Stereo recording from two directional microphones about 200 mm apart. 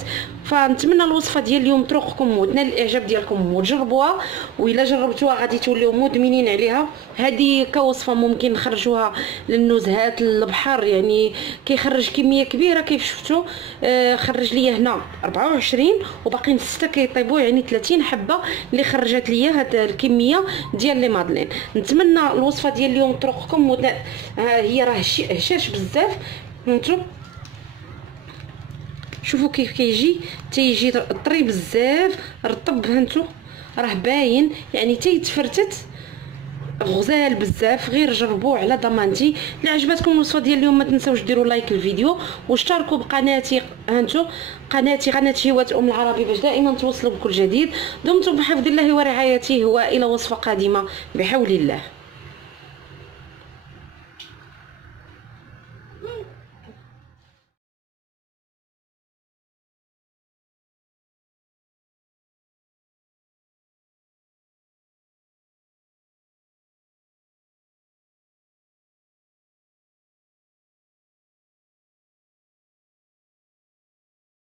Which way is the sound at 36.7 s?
50° right (ahead or behind).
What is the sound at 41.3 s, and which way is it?
A woman's voice, 35° right (ahead or behind).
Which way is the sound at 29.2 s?
55° right (ahead or behind).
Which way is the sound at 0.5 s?
40° right (ahead or behind).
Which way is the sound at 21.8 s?
50° right (ahead or behind).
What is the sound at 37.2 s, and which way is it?
Speech, 55° right (ahead or behind).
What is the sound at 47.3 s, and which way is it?
A woman's voice, 30° right (ahead or behind).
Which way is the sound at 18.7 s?
35° right (ahead or behind).